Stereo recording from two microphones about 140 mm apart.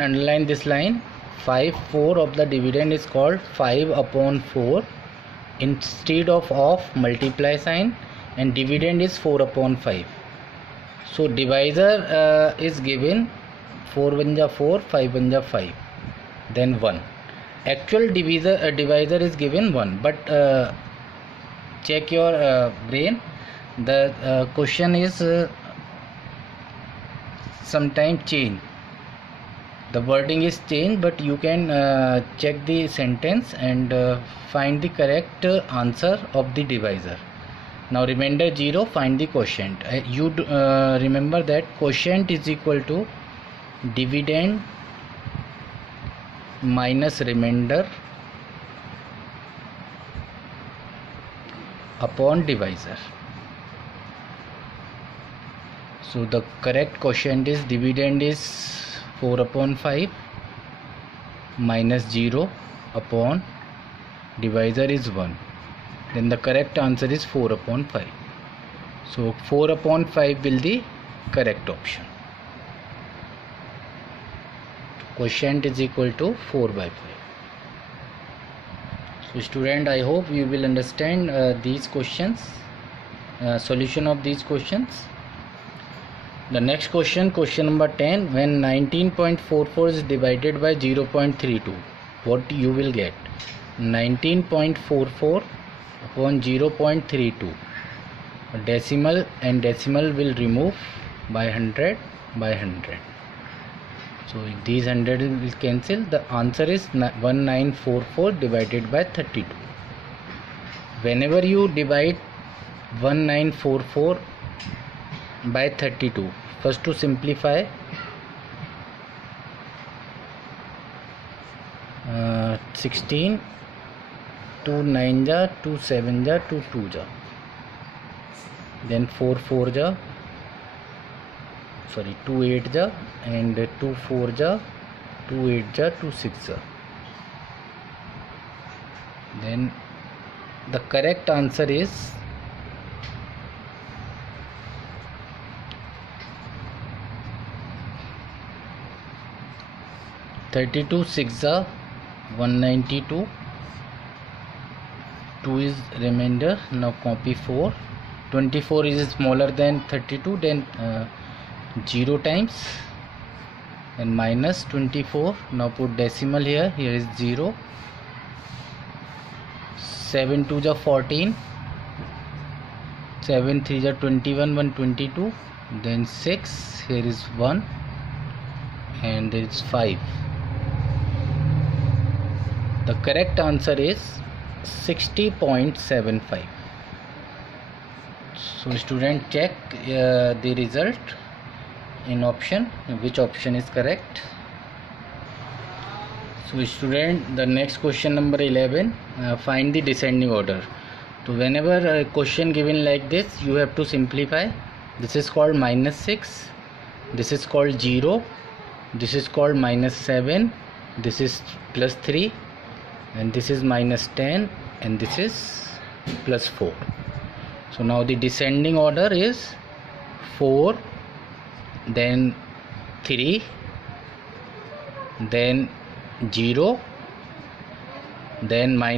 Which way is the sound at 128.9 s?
15° right (ahead or behind).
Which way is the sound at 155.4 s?
5° right (ahead or behind).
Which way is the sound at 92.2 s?
Centre (ahead or behind).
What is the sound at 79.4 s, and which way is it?
Speech, 5° right (ahead or behind).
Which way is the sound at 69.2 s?
Centre (ahead or behind).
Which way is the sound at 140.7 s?
10° right (ahead or behind).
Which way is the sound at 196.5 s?
10° right (ahead or behind).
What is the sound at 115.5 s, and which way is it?
Speech, 5° right (ahead or behind).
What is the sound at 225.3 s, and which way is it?
Speech, centre (ahead or behind).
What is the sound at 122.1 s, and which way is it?
Speech, 15° right (ahead or behind).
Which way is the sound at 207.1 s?
Centre (ahead or behind).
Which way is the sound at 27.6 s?
Centre (ahead or behind).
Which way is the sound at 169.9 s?
5° right (ahead or behind).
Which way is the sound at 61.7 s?
5° right (ahead or behind).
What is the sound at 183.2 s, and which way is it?
Speech, 5° right (ahead or behind).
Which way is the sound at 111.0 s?
5° right (ahead or behind).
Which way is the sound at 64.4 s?
Centre (ahead or behind).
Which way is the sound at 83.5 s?
5° right (ahead or behind).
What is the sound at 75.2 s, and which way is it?
Speech, centre (ahead or behind).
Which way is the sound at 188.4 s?
10° right (ahead or behind).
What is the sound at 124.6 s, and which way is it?
Speech, 15° right (ahead or behind).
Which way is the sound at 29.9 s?
Centre (ahead or behind).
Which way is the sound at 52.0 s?
Centre (ahead or behind).